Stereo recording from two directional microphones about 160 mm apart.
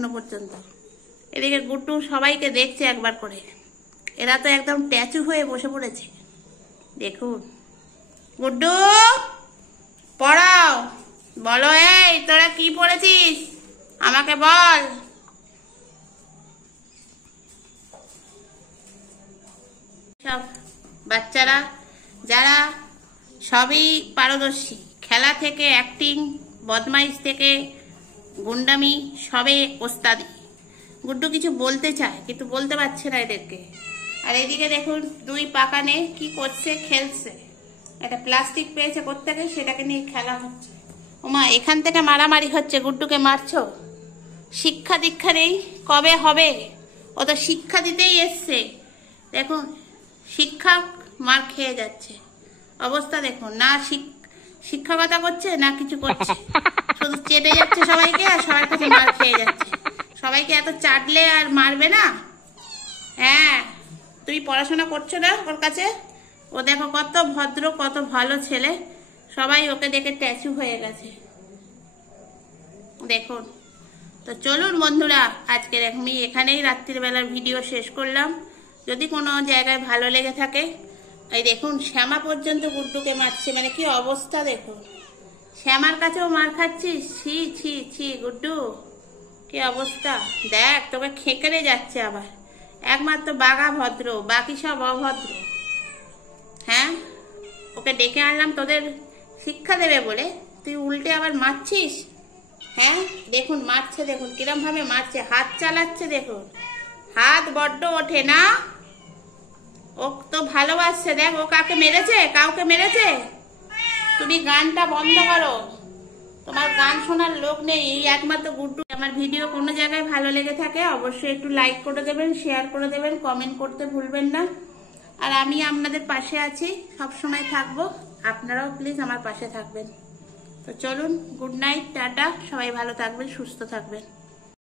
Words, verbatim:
পর্যন্ত। এদিকে গুড্ডু সবাইকে দেখছে একবার করে, এরা তো একদম ট্যাচু হয়ে বসে পড়েছে। দেখুন গুড্ডু পড়াও, বলো এই তোরা কি পড়েছিস আমাকে বল। সব বাচ্চারা যারা সবই পারদর্শী, খেলা থেকে অ্যাক্টিং, বদমাইশ থেকে গুন্ডামি, সবে ওস্তাদি। গুড্ডু কিছু বলতে চায় কিন্তু বলতে পারছে না এদেরকে। আর এদিকে দেখুন দুই পাকানে কি করছে, খেলছে। একটা প্লাস্টিক পেয়েছে কোত্থেকে, সেটাকে নিয়ে খেলা হচ্ছে। ওমা এখান থেকে মারামারি হচ্ছে, গুড্ডুকে মারছো। শিক্ষা দীক্ষা নেই, কবে হবে? ও তো শিক্ষা দিতেই এসছে। দেখুন শিক্ষক মার খেয়ে যাচ্ছে, অবস্থা দেখুন। না শিক্ষকতা করছে না কিছু করছে, শুধু চেটে যাচ্ছে সবাইকে আর সবার কাছে মার খেয়ে যাচ্ছে। সবাইকে এত চাটলে আর মারবে না? হ্যাঁ তুই পড়াশোনা করছো না ওর কাছে? ও দেখো কত ভদ্র, কত ভালো ছেলে, সবাই ওকে দেখে ট্যাচু হয়ে গেছে দেখুন। তো চলুন বন্ধুরা, আজকের আমি এখানেই রাত্রিবেলার ভিডিও শেষ করলাম। যদি কোনো জায়গায় ভালো লেগে থাকে, এই দেখুন শ্যামা পর্যন্ত গুড্ডুকে মারছে, মানে কি অবস্থা দেখুন। শ্যামার কাছেও মার খাচ্ছিস? ছি ছি ছি গুড্ডু, কি অবস্থা দেখ, তোকে খেকেড়ে যাচ্ছে আবার। একমাত্র বাঘা ভদ্র, বাকি সব অভদ্র। হ্যাঁ ওকে ডেকে আনলাম তোদের শিক্ষা দেবে বলে, তুই উল্টে আবার মারছিস। হ্যাঁ দেখুন মারছে, দেখুন কিরম ভাবে মারছে, হাত চালাচ্ছে দেখুন, হাত বড্ড ওঠে না। ও তো ভালোবাসছে, দেখ ও কাকে মেরেছে, কাউকে মেরেছে। তুমি গানটা বন্ধ করো, তোমার গান শোনার লোক নেই, এই একমাত্র গুড্ডু। আমার ভিডিও কোনো জায়গায় ভালো লেগে থাকে অবশ্যই একটু লাইক করে দেবেন, শেয়ার করে দেবেন, কমেন্ট করতে ভুলবেন না। আর আমি আপনাদের পাশে আছি, সব সময় থাকবো, আপনারাও প্লিজ আমার পাশে থাকবেন। তো চলুন, গুড নাইট, টাটা, সবাই ভালো থাকবেন, সুস্থ থাকবেন।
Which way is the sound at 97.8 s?
10° right (ahead or behind).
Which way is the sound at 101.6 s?
35° right (ahead or behind).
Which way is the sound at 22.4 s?
20° right (ahead or behind).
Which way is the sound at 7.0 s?
10° left (ahead or behind).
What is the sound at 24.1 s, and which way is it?
A woman's voice, centre (ahead or behind).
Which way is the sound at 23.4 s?
25° right (ahead or behind).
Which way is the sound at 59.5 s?
Centre (ahead or behind).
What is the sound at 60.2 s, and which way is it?
A woman's voice, 20° right (ahead or behind).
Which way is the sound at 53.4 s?
15° right (ahead or behind).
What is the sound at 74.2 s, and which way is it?
A woman's voice, 25° right (ahead or behind).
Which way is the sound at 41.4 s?
35° right (ahead or behind).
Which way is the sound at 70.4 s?
25° left (ahead or behind).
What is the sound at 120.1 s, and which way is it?
A woman's voice, 15° left (ahead or behind).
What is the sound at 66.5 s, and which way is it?
A woman's voice, 15° right (ahead or behind).